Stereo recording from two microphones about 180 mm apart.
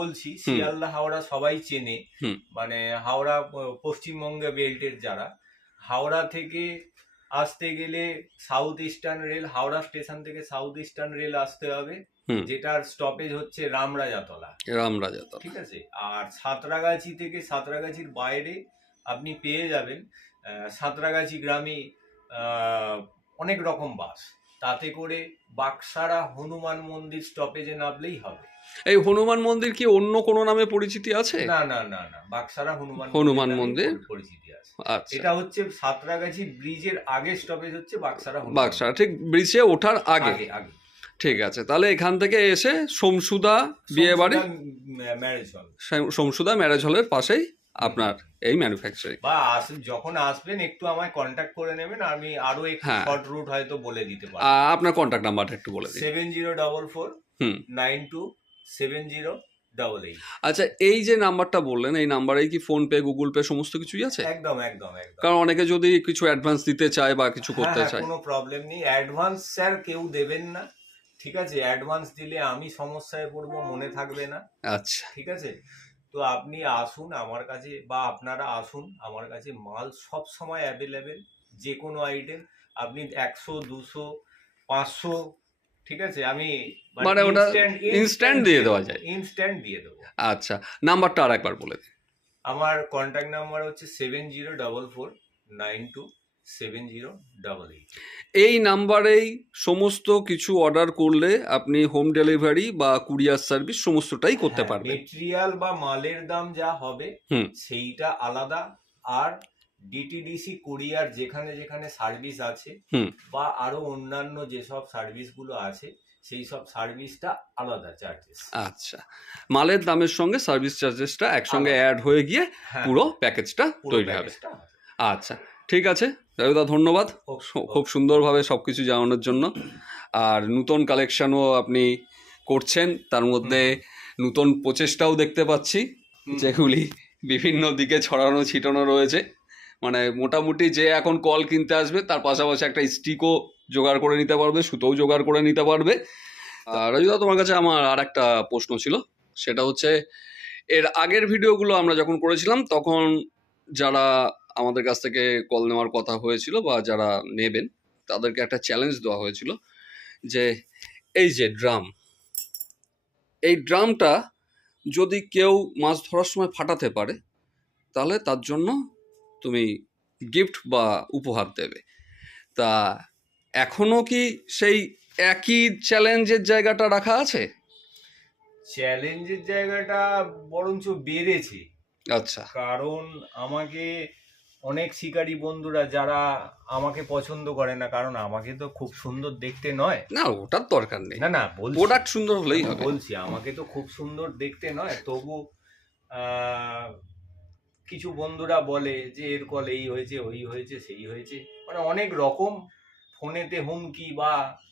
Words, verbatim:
বলছি শিয়ালদা হাওড়া সবাই চেনে, মানে হাওড়া পশ্চিমবঙ্গে বেল্টের যারা, হাওড়া থেকে আসতে গেলে south eastern rail, Howrah station থেকে সাউথ ইস্টার্ন রেল আসতে হবে, যেটার স্টপেজ হচ্ছে রামরাজাতলা। রামরাজাতলা ঠিক আছে। আর সাঁতরাগাছি থেকে, সাঁতরাগাছির বাইরে আপনি পেয়ে যাবেন সাঁতরাগাছি গ্রামে অনেক রকম বাস, তাতে করে বাক্সারা হনুমান মন্দির স্টপেজে নামলেই হবে। এই হনুমান মন্দির কি অন্য কোনো নামে পরিচিতি আছে? না না না না, বাক্সারা হনুমান হনুমান মন্দির পরিচিতি আছে। আচ্ছা, এটা হচ্ছে সাঁতরাগাছি ব্রিজের আগে স্টপেজ হচ্ছে বাক্সারা। বাক্সারা ঠিক ব্রিজে ওঠার আগে আগে ঠিক আছে। তাহলে এখান থেকে এসে সোমসুদা বিয়ে বাড়ি ম্যারেজ হল, সোমসুদা ম্যারেজ হলের পাশেই আপনার এই ম্যানুফ্যাকচারিং। বা যখন আসবেন একটু আমায় কন্ট্যাক্ট করে নেবেন, আমি আরো একটু শর্ট রুট হয়তো বলে দিতে পারি। আপনার কন্ট্যাক্ট নাম্বারটা একটু বলে দিন। Seven zero double four nine two seven zero double eight. আচ্ছা, এই যে নাম্বারটা বললেন, এই নাম্বারেই কি ফোন পে, গুগল পে সমস্ত কিছুই আছে? একদম একদম একদম। কারণ অনেকে যদি কিছু অ্যাডভান্স দিতে চায় বা কিছু করতে চায়, কোনো প্রবলেম নেই। অ্যাডভান্স স্যার কেউ দেবেন না, ঠিক আছে? অ্যাডভান্স দিলে আমি সমস্যায় পড়বো, মনে থাকবে না। আচ্ছা ঠিক আছে। তো আপনি আসুন আমার কাছে, বা আপনারা আসুন আমার কাছে, মাল সব সময় অ্যাভেলেবেল, যে কোনো আইটেম আপনি একশো দুশো পাঁচশো, ঠিক আছে, আমি মানে ওটা ইনস্ট্যান্ট দিয়ে দেওয়া যায়, ইনস্ট্যান্ট দিয়ে দেবো। আচ্ছা, নাম্বারটা আর একবার বলে দিন। আমার কন্ট্যাক্ট নাম্বার হচ্ছে seven zero double four nine two seven zero double eight. এই নাম্বারেই সমস্ত কিছু অর্ডার করলে আপনি হোম ডেলিভারি বা কুরিয়ার সার্ভিস সমস্তটাই করতে পারবেন। মেটেরিয়াল বা মালের দাম যা হবে সেইটা আলাদা, আর ডিটিডিসি কুরিয়ার যেখানে যেখানে সার্ভিস আছে বা আরো অন্যান্য যেসব সার্ভিসগুলো আছে সেই সব সার্ভিসটা আলাদা চার্জেস। আচ্ছা, মালের দামের সঙ্গে সার্ভিস চার্জেসটা একসঙ্গে অ্যাড হয়ে গিয়ে পুরো প্যাকেজটা তৈরি হবে। আচ্ছা ঠিক আছে দাদা, ধন্যবাদ খুব সুন্দরভাবে সব কিছু জানানোর জন্য। আর নতুন কালেকশনও আপনি করছেন, তার মধ্যে নতুন প্রচেষ্টাও দেখতে পাচ্ছি, যেগুলি বিভিন্ন দিকে ছড়ানো ছিটানো রয়েছে। মানে মোটামুটি যে এখন কল কিনতে আসবে তার পাশাপাশি একটা স্টিকও জোগাড় করে নিতে পারবে, সুতোও জোগাড় করে নিতে পারবে। আর রাজুদা, তোমার কাছে আমার আর একটা প্রশ্ন ছিল, সেটা হচ্ছে এর আগের ভিডিওগুলো আমরা যখন করেছিলাম তখন যারা আমাদের কাছ থেকে কল নেওয়ার কথা হয়েছিল বা যারা নেবেন তাদেরকে একটা চ্যালেঞ্জ দেওয়া হয়েছিল যে এই যে ড্রাম, এই ড্রামটা যদি কেউ মাছ ধরার সময় ফাটাতে পারে তাহলে তার জন্য তুমি গিফট বা উপহার দেবে। তা এখনো কি সেই একই চ্যালেঞ্জের জায়গাটা রাখা আছে? চ্যালেঞ্জের জায়গাটা বরঞ্চ বেড়েছে। আচ্ছা, কারণ আমাকে অনেক শিকারী বন্ধুরা যারা আমাকে পছন্দ করে না, কারণ আমাকে তো খুব সুন্দর দেখতে নয়, না ওটার দরকার নেই, না না বলছি প্রোডাক্ট সুন্দর হলেই হবে, বলছি আমাকে তো খুব সুন্দর দেখতে নয়, তবু কিছু বন্ধুরা বলে যে এর কল এই হয়েছে, ওই হয়েছে, সেই হয়েছে, মানে অনেক রকম ফোনেতে হুমকি বা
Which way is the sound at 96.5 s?
20° right (ahead or behind).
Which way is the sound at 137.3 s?
Centre (ahead or behind).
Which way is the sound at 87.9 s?
Centre (ahead or behind).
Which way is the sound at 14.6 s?
Centre (ahead or behind).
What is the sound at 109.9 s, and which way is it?
Speech, 15° right (ahead or behind).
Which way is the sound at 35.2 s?
20° right (ahead or behind).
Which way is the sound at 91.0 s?
Centre (ahead or behind).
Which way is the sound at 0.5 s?
Centre (ahead or behind).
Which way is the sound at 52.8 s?
Centre (ahead or behind).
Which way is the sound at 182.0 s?
Centre (ahead or behind).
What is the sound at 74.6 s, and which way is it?
Speech, centre (ahead or behind).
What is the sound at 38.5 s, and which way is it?
Speech, centre (ahead or behind).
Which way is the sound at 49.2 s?
20° right (ahead or behind).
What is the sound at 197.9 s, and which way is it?
A man's voice, 5° right (ahead or behind).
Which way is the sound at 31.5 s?
25° right (ahead or behind).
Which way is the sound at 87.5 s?
20° right (ahead or behind).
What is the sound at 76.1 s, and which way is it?
A man's voice, 20° right (ahead or behind).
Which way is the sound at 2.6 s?
25° right (ahead or behind).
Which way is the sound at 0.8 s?
20° right (ahead or behind).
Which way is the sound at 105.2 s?
20° right (ahead or behind).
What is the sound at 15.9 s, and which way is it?
Speech, 20° right (ahead or behind).